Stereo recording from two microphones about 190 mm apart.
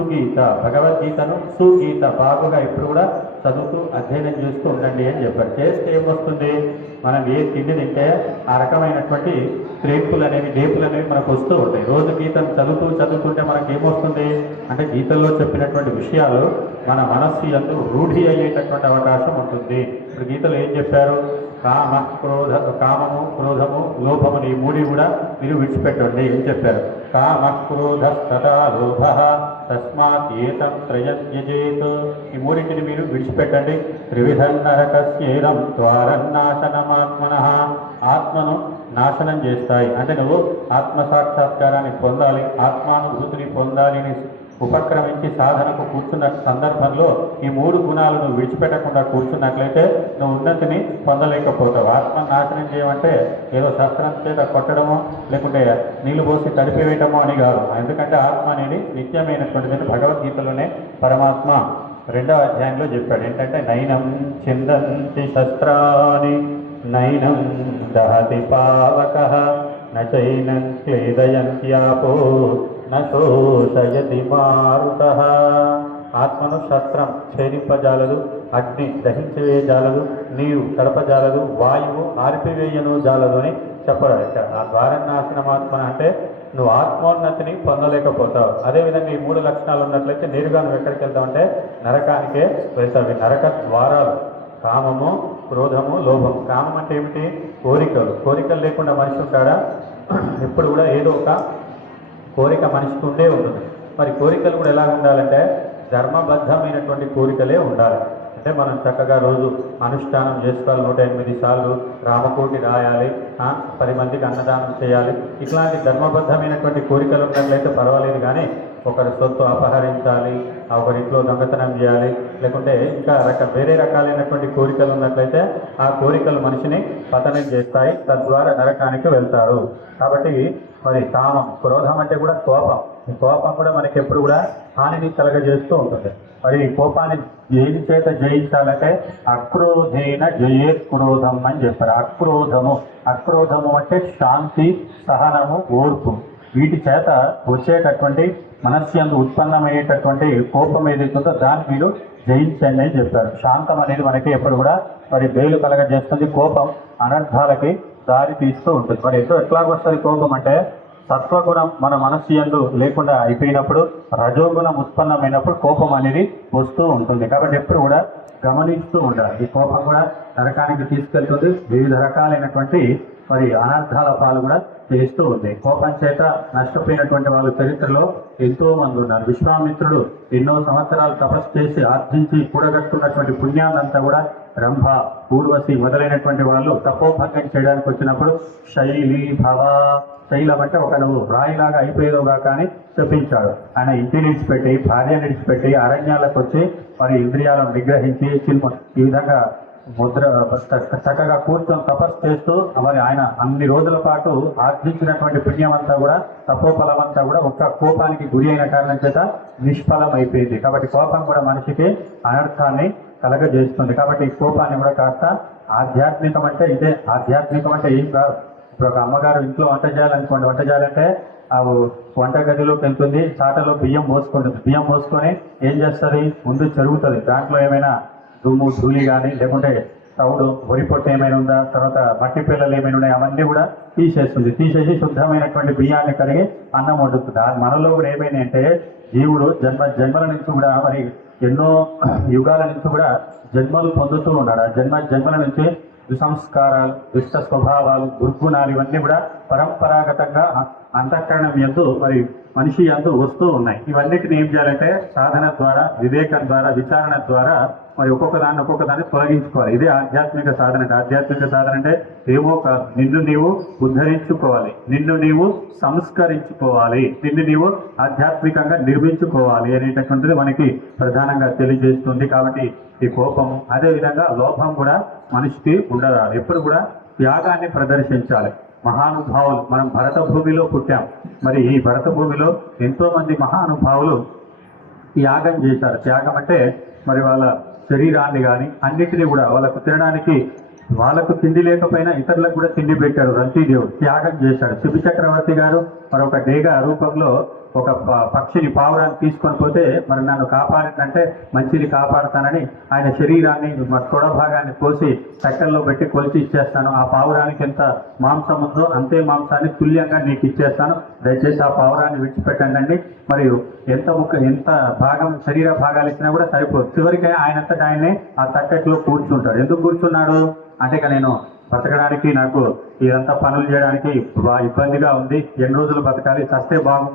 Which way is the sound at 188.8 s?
65° left (ahead or behind).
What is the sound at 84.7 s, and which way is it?
A man's voice, 45° left (ahead or behind).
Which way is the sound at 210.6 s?
55° left (ahead or behind).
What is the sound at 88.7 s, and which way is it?
A man's voice, 45° left (ahead or behind).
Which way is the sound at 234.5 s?
55° left (ahead or behind).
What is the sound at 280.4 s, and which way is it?
A man's voice, 50° left (ahead or behind).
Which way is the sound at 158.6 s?
20° left (ahead or behind).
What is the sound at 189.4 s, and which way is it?
A man's voice, 50° left (ahead or behind).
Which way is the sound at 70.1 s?
50° left (ahead or behind).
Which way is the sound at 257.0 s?
50° left (ahead or behind).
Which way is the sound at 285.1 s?
50° left (ahead or behind).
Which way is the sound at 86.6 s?
45° left (ahead or behind).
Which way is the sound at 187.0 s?
50° left (ahead or behind).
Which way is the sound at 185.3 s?
55° left (ahead or behind).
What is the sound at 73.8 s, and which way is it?
A man's voice, 45° left (ahead or behind).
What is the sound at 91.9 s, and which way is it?
A man's voice, 50° left (ahead or behind).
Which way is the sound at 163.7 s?
35° left (ahead or behind).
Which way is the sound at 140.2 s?
55° left (ahead or behind).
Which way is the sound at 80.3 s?
50° left (ahead or behind).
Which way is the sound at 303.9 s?
50° left (ahead or behind).